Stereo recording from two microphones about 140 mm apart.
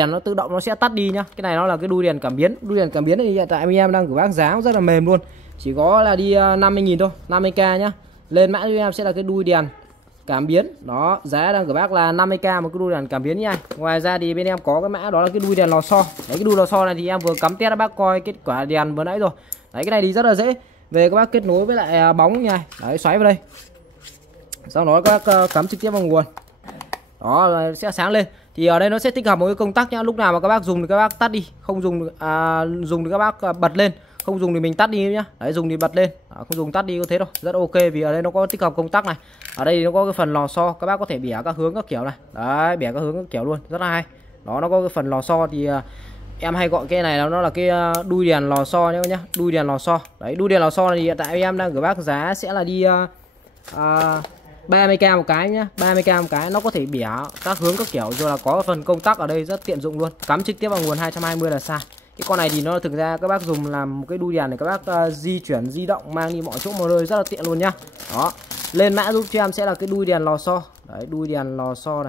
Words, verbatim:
nó tự động nó sẽ tắt đi nhá. Cái này nó là cái đuôi đèn cảm biến. Đuôi đèn cảm biến thì hiện tại anh em đang gửi bác giá rất là mềm luôn, chỉ có là đi năm mươi nghìn thôi, năm mươi k nhá. Lên mã cho em sẽ là cái đuôi đèn cảm biến. Đó, giá đang gửi bác là năm mươi k một cái đuôi đèn cảm biến nha. Ngoài ra thì bên em có cái mã đó là cái đuôi đèn lò xo. Đấy, cái đuôi lò xo này thì em vừa cắm test các bác coi kết quả đèn vừa nãy rồi. Đấy, cái này thì rất là dễ. Về các bác kết nối với lại bóng nha. Đấy, xoáy vào đây. Sau đó các bác cắm trực tiếp vào nguồn. Đó, sẽ sáng lên. Thì ở đây nó sẽ tích hợp một cái công tắc nhá. Lúc nào mà các bác dùng thì các bác tắt đi, không dùng à, dùng thì các bác bật lên, không dùng thì mình tắt đi nhá. Đấy, dùng thì bật lên, à, không dùng tắt đi có thế thôi. Rất ok vì ở đây nó có tích hợp công tắc này. Ở đây nó có cái phần lò xo, các bác có thể bẻ các hướng các kiểu này. Đấy, bẻ các hướng các kiểu luôn, rất là hay. Đó, nó có cái phần lò xo thì uh, em hay gọi cái này là nó là cái uh, đuôi đèn lò xo nhá, đuôi đèn lò xo. Đấy, đuôi đèn lò xo này thì hiện tại em đang gửi bác giá sẽ là đi uh, uh, ba mươi k một cái nhá, ba mươi k một cái. Nó có thể bẻ các hướng các kiểu, rồi là có phần công tắc ở đây rất tiện dụng luôn. Cắm trực tiếp vào nguồn hai trăm hai mươi là xa. Cái con này thì nó thực ra các bác dùng làm một cái đuôi đèn để các bác uh, di chuyển di động mang đi mọi chỗ mọi nơi rất là tiện luôn nhá. Đó, lên mã giúp cho em sẽ là cái đuôi đèn lò xo. Đấy, đuôi đèn lò xo này.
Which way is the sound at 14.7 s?
30° left (ahead or behind).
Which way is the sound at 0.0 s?
30° right (ahead or behind).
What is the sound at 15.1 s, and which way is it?
Speech, 55° left (ahead or behind).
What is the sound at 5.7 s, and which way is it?
Speech, 40° right (ahead or behind).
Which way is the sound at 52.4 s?
25° left (ahead or behind).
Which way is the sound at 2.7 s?
35° right (ahead or behind).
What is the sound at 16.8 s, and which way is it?
Speech, 5° right (ahead or behind).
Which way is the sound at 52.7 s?
50° left (ahead or behind).